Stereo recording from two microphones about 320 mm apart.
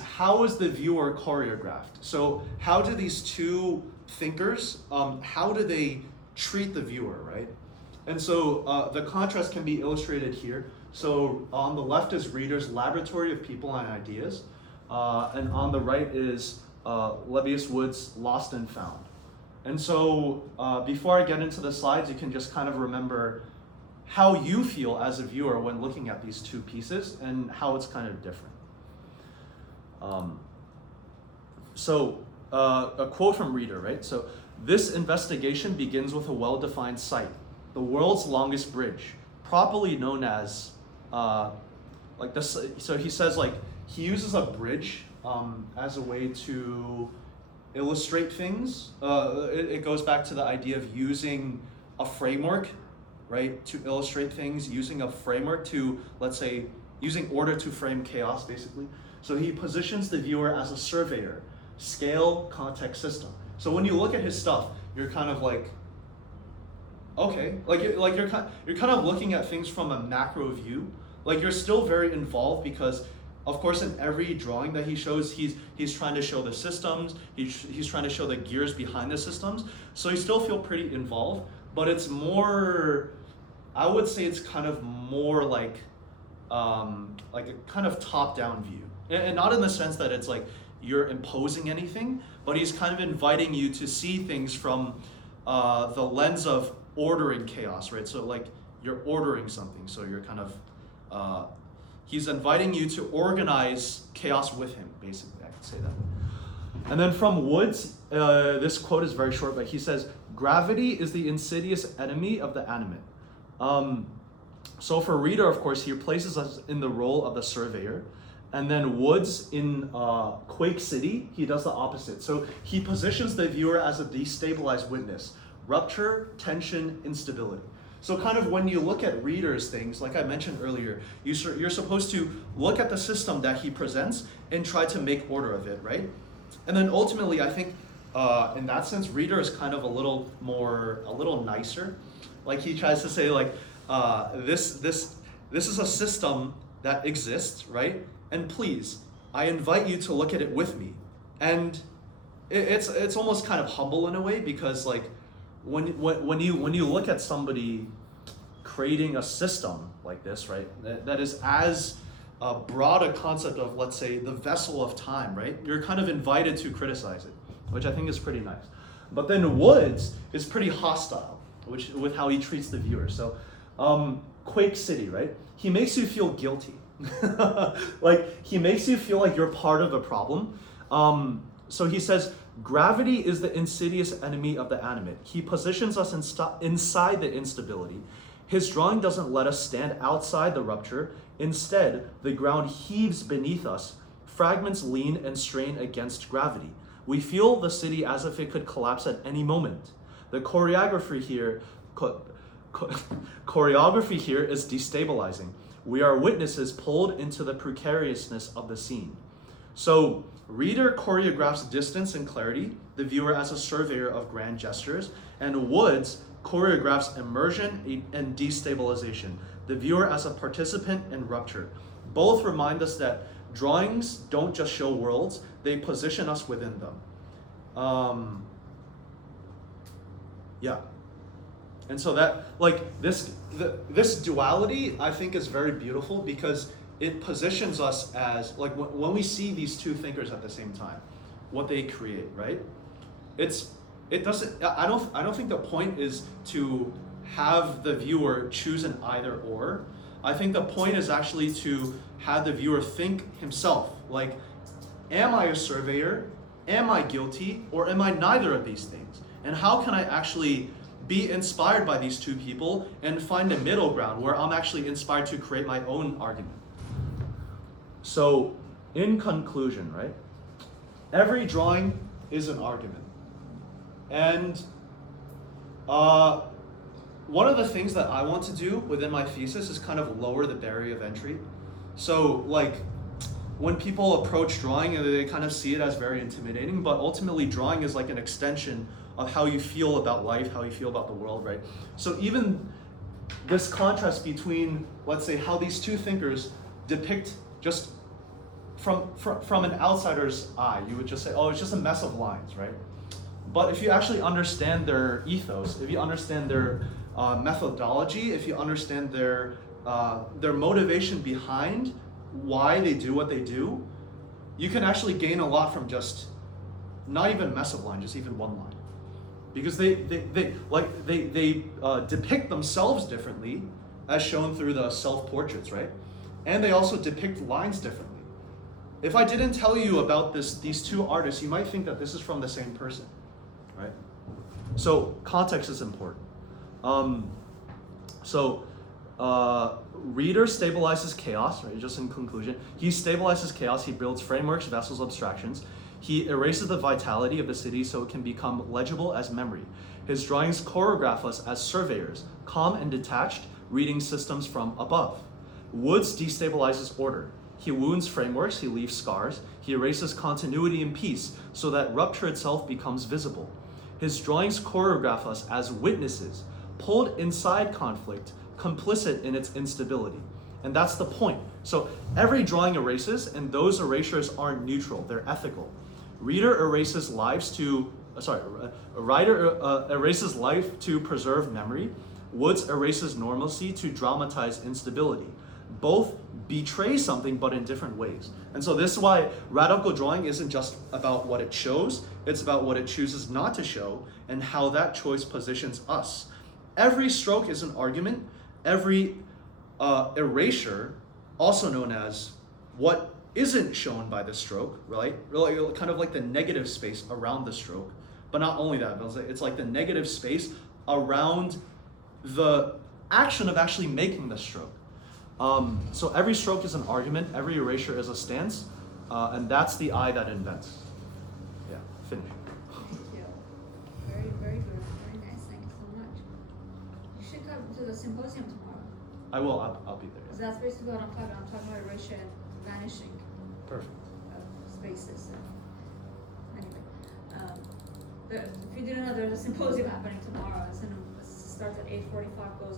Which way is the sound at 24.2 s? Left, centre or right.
Centre.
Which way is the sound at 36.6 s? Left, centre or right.
Centre.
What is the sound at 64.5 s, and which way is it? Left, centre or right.
A man's voice, centre.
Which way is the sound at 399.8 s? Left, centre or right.
Centre.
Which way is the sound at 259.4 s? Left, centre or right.
Centre.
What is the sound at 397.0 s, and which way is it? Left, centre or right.
Speech, centre.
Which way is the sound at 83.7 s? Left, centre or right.
Centre.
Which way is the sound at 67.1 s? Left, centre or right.
Centre.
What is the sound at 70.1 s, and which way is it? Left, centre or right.
A man's voice, centre.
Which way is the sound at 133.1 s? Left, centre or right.
Centre.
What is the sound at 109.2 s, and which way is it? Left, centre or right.
Speech, centre.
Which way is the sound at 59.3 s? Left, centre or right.
Right.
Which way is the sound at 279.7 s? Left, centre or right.
Centre.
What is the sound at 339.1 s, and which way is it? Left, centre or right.
Speech, centre.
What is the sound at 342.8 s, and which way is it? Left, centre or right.
Speech, centre.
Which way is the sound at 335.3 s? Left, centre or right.
Centre.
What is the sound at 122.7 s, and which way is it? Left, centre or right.
Speech, centre.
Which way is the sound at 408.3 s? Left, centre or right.
Centre.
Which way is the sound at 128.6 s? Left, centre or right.
Centre.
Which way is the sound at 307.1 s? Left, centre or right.
Centre.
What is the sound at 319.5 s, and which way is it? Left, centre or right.
A man's voice, centre.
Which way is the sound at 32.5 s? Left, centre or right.
Centre.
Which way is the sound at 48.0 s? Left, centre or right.
Centre.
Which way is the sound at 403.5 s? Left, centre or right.
Centre.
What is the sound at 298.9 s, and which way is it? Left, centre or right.
Speech, centre.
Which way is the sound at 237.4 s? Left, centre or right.
Centre.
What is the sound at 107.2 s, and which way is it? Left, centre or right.
Speech, centre.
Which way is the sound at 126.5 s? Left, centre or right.
Centre.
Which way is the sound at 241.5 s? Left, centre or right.
Centre.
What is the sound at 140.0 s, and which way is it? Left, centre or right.
Speech, centre.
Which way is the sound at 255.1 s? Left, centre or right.
Centre.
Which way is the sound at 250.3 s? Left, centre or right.
Centre.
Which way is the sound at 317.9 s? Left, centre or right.
Centre.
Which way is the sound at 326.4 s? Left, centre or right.
Centre.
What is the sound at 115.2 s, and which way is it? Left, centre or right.
Speech, centre.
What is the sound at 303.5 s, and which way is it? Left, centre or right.
A man's voice, centre.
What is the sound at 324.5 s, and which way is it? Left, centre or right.
A man's voice, centre.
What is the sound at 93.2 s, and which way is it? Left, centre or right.
Speech, right.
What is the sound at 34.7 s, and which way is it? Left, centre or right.
Speech, centre.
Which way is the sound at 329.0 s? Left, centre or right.
Centre.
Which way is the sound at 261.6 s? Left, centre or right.
Centre.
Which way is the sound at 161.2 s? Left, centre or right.
Centre.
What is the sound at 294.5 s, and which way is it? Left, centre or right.
Speech, centre.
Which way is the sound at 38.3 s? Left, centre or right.
Centre.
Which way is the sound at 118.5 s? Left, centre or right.
Centre.